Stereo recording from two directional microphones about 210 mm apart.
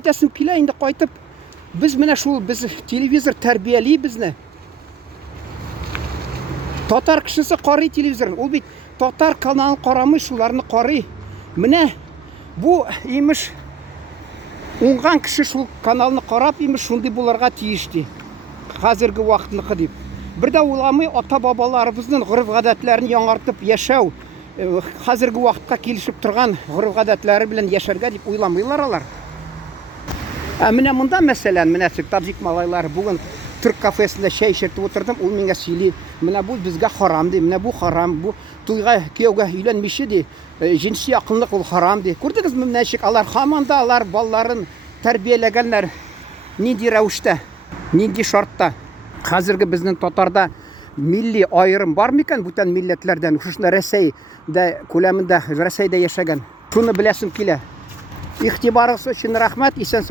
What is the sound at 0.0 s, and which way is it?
Speech, 30° right (ahead or behind).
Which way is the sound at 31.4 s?
Centre (ahead or behind).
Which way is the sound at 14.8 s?
10° right (ahead or behind).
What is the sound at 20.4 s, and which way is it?
Speech, 35° right (ahead or behind).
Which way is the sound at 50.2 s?
10° left (ahead or behind).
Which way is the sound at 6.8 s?
25° right (ahead or behind).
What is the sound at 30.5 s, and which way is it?
Speech, 25° left (ahead or behind).